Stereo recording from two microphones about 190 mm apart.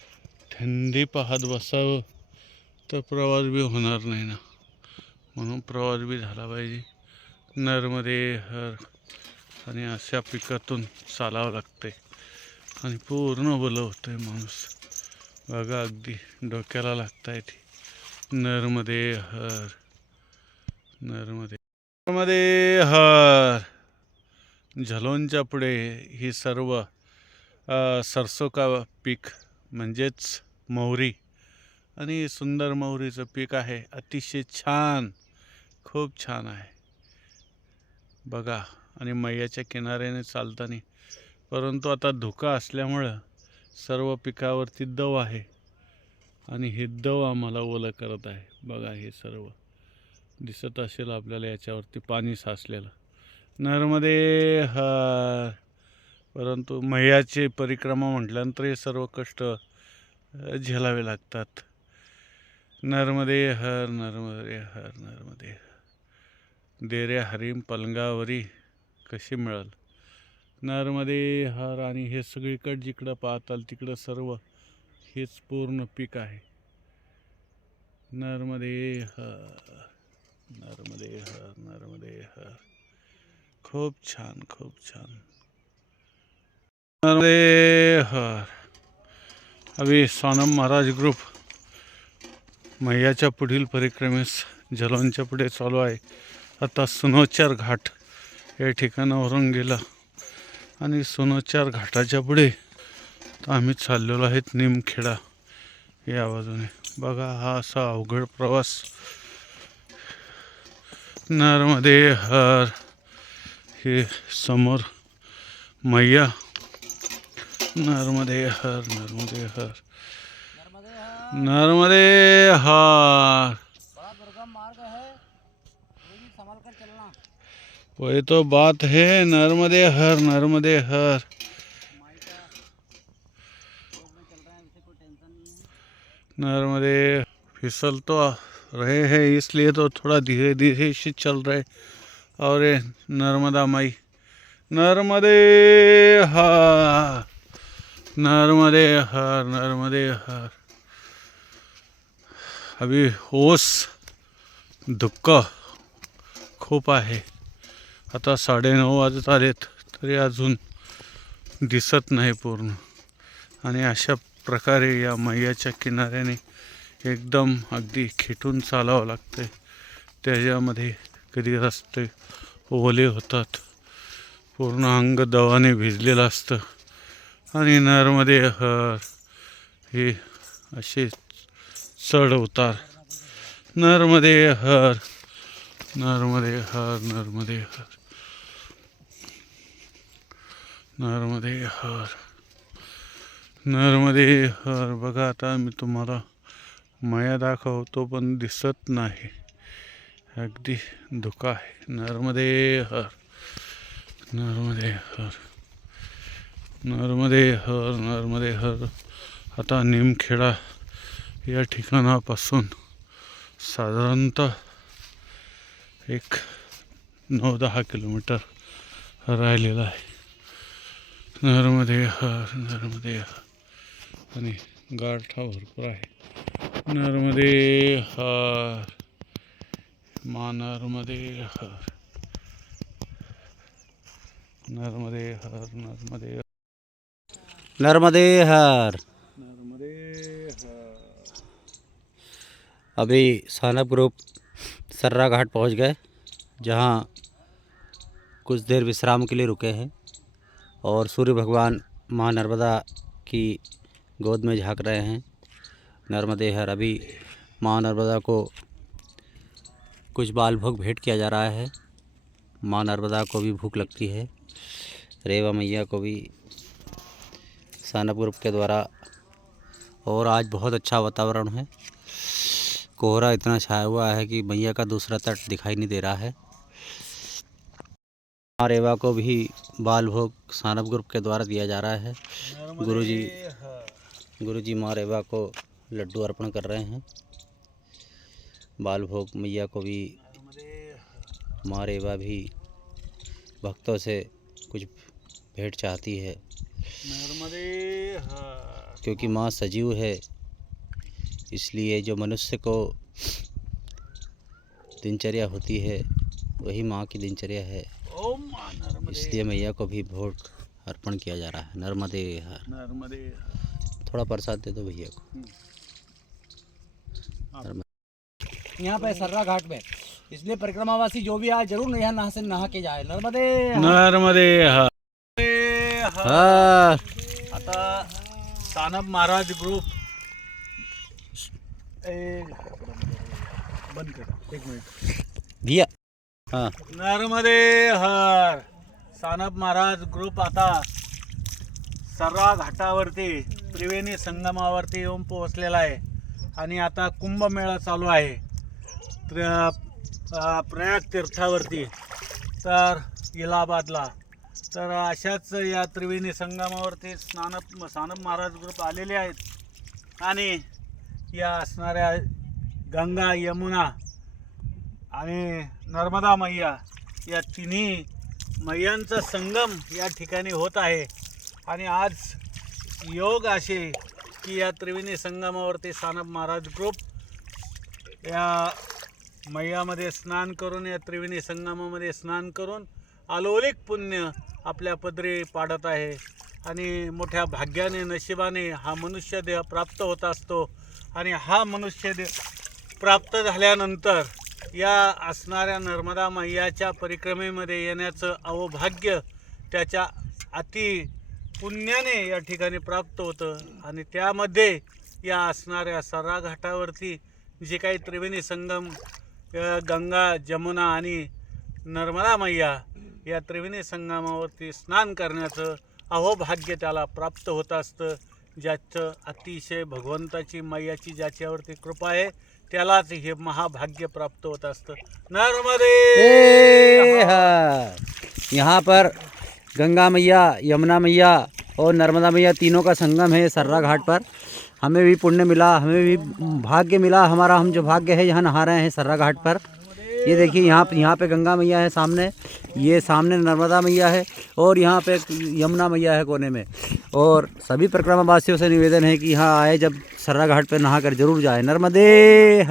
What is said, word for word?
थंडी पाहत बसावं तर प्रवास बी होणार नाही ना, म्हणून प्रवास बी झाला पाहिजे. नरमध्ये हर आणि अशा पिकातून चालावं लागते आणि पूर्ण बलं होतं आहे माणूस. बघा अगदी डोक्याला लागता येते. नरमध्ये हर, नरमध्ये नरमध्ये हर. झलोनच्या पुढे ही सर्व सरसो का पीक म्हणजेच मोहरी आणि सुंदर मोहरीचं पीक आहे. अतिशय छान, खूप छान आहे बघा. आणि मैयाच्या किनाऱ्याने चालताना, परंतु आता धुका असल्यामुळं सर्व पिकावरती दव आहे आणि हे दव आम्हाला ओलं करत आहे. बघा हे सर्व दिसत असेल आपल्याला याच्यावरती पाणी साचलेलं. नरमध्ये हर. परंतु मैयाची परिक्रमा म्हटल्यानंतर हे सर्व कष्ट झेलावे लागतात. नरमध्ये हर, नरमध्ये हर, नरमध्ये. देरे हरीम पलंगावरी कशी मिळेल. नरमध्ये हर. आणि हे सगळीकडे जिकडं पाहताल तिकडं सर्व हेच पूर्ण पीक आहे. नरमध्ये हर, नरमध्ये हर, नरमध्ये हर. खूप छान, खूप छान. नरमध्ये हर. अभी सोनम महाराज ग्रुप मैयाच्या पुढील परिक्रमेस झलोनच्या पुढे चालू आहे. आता सुनोचार घाट या ठिकाणावरून गेला आणि सुनोचार घाटाच्या पुढे आम्ही चाललेलो आहेत निमखेडा या बाजूने. बघा हा असा अवघड प्रवास. नरमध्ये हर. हे समोर मैया. नरमध्ये हर, नरमध्ये हर, नरमध्ये हर. वही तो बात है. नरमध्ये हर, नरमध्ये हर. नरमध्ये फिसल तो रहे हैं इसलिए तो थोड़ा धीरे धीरे से चल रहे. और ये नर्मदा माई. नर्मदे हर, नर्मदे हर, नर्मदे हर. अभी ओस धुक्का खूप आहे. आता साडेनऊ वाजत आलेत तरी अजून दिसत नाही पूर्ण. आणि अशा प्रकारे या मैयाच्या किनाऱ्याने एकदम अगदी खेटून चालावं लागते. त्याच्यामध्ये कधी रस्ते ओले होतात, पूर्ण अंग दवाने भिजलेलं असतं. आणि नरमध्ये हर. हे असे चढ उतार. नरमध्ये हर, नरमध्ये हर, नरमध्ये हर, नरमध्ये हर, नरमध्ये हर. बघा आता मी तुम्हाला माया दाखवतो पण दिसत नाही, अगदी धुका आहे. नरमध्ये हर, नरमध्ये हर, नरमध्ये हर, नरमध्ये हर. आता निमखेडा या ठिकाणापासून साधारणतः एक नऊ दहा किलोमीटर राहिलेला आहे. नरमध्ये हर, नरमध्ये हर. आणि गारठा भरपूर आहे. नरमध्ये हर, मा नरमध्ये हर. नर्मदे हर नर्मदे नर्मदे हर नर्मदे हर। अभी सानप ग्रुप सर्रा घाट पहुंच गए, जहां कुछ देर विश्राम के लिए रुके हैं और सूर्य भगवान माँ नर्मदा की गोद में झांक रहे हैं। नर्मदे हर। अभी माँ नर्मदा को कुछ बाल भोग भेंट किया जा रहा है। माँ नर्मदा को भी भूख लगती है, रेवा मैया को भी सानप ग्रुप के द्वारा। और आज बहुत अच्छा वातावरण है, कोहरा इतना छाया हुआ है कि मैया का दूसरा तट दिखाई नहीं दे रहा है। माँ रेवा को भी बाल भोग सानप ग्रुप के द्वारा दिया जा रहा है। गुरुजी गुरुजी माँ रेवा को लड्डू अर्पण कर रहे हैं। बाल भोग मैया को भी माँ रेवा भी भक्तों से कुछ भेंट चाहती है, क्योंकि माँ सजीव है। इसलिए जो मनुष्य को दिनचर्या होती है वही माँ की दिनचर्या है। इसलिए मैया को भी भोग अर्पण किया जा रहा है। नर्मदे हर नर्मदे हर। थोड़ा प्रसाद दे दो भैया को। यहाँ पे सर्रा घाट में, इसलिए परिक्रमावासी जो भी आए जरूर यहाँ नहा से नहा के जाए। नर्मदे नर्मदे हर। आता सानप महाराज ग्रुप बंद कर एक मिनिट भैया। हाँ, नर्मदे हर। सानप महाराज ग्रुप आता सर्रा घाटावरती त्रिवेणी संगमावरती येऊन पोहोचलेला आहे आणि आता कुंभमेळा चालू आहे प्रयाग तीर्थावरती, तर इलाहाबादला। तर अशाच या त्रिवेणी संगमावरती सानप सानप महाराज ग्रुप आलेले आहेत आणि या असणाऱ्या गंगा, यमुना आणि नर्मदा मैया या तिन्ही मैयांचा संगम या ठिकाणी होत आहे। आणि आज योग असे की या त्रिवेणी संगमावरती सानप महाराज ग्रुप या मैयामध्ये स्नान करून, या त्रिवेणी संगमामध्ये स्नान करून अलौकिक पुण्य आपल्या पदरी पाडत आहे। आणि मोठ्या भाग्याने, नशिबाने हा मनुष्य देह प्राप्त होत असतो। आणि हा मनुष्य देह प्राप्त झाल्यानंतर या असणाऱ्या नर्मदा मैयाच्या परिक्रमेमध्ये येण्याचं अवभाग्य त्याच्या अति पुण्याने या ठिकाणी प्राप्त होतं। आणि त्यामध्ये या असणाऱ्या सर्रा घाटावरती जे काही त्रिवेणी संगम, गंगा, जमुना आणि नर्मदा मैया या त्रिवेणी संगमावरती स्नान करण्याचं अहोभाग्य त्याला प्राप्त होत असतं। ज्याचं अतिशय भगवंताची, मैयाची ज्याच्यावरती कृपा आहे त्यालाच हे महाभाग्य प्राप्त होत असतं। नर्मदे हर। यहाँ पर गंगा मैया, यमुना मैया और नर्मदा मैया तीनों का संगम है सर्रा घाट पर। हमें भी पुण्य मिला, हमें भी भाग्य मिला। हमारा हम जो भाग्य है यहाँ नहा रहे हैं सर्रा घाट पर। ये देखिए यहाँ यहाँ पे गंगा मैया है सामने, ये सामने नर्मदा मैया है और यहाँ पे यमुना मैया है कोने में। और सभी परिक्रमावासियों से निवेदन है कि यहाँ आए जब सर्रा घाट पे नहा कर जरूर जाए। नर्मदे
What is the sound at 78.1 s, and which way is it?
Speech, 55° right (ahead or behind).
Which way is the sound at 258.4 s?
5° right (ahead or behind).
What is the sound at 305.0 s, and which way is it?
Speech, centre (ahead or behind).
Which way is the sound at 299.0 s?
Centre (ahead or behind).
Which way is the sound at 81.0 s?
25° right (ahead or behind).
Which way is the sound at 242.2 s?
Centre (ahead or behind).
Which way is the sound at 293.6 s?
Centre (ahead or behind).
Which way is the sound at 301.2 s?
Centre (ahead or behind).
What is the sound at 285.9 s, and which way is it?
Speech, centre (ahead or behind).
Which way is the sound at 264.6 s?
Centre (ahead or behind).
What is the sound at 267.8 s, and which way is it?
Speech, 5° right (ahead or behind).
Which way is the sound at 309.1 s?
Centre (ahead or behind).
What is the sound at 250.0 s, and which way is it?
Clicking, 70° left (ahead or behind).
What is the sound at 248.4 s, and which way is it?
Speech, centre (ahead or behind).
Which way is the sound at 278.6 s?
5° right (ahead or behind).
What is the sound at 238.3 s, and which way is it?
Speech, centre (ahead or behind).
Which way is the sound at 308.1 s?
5° right (ahead or behind).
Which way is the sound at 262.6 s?
Centre (ahead or behind).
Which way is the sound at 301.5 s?
Centre (ahead or behind).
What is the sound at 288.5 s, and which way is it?
Speech, centre (ahead or behind).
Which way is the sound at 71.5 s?
25° right (ahead or behind).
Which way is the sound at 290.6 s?
Centre (ahead or behind).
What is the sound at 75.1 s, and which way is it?
Speech, 35° right (ahead or behind).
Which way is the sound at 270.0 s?
5° right (ahead or behind).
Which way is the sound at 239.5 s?
40° right (ahead or behind).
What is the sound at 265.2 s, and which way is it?
Speech, 5° right (ahead or behind).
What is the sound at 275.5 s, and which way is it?
Snake, 5° right (ahead or behind).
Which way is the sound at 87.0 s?
10° left (ahead or behind).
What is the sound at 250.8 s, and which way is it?
Speech, centre (ahead or behind).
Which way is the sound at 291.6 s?
Centre (ahead or behind).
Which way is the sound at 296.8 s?
Centre (ahead or behind).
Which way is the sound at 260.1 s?
Centre (ahead or behind).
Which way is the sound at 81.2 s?
5° right (ahead or behind).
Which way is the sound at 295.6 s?
Centre (ahead or behind).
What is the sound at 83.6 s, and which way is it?
Speech, 5° left (ahead or behind).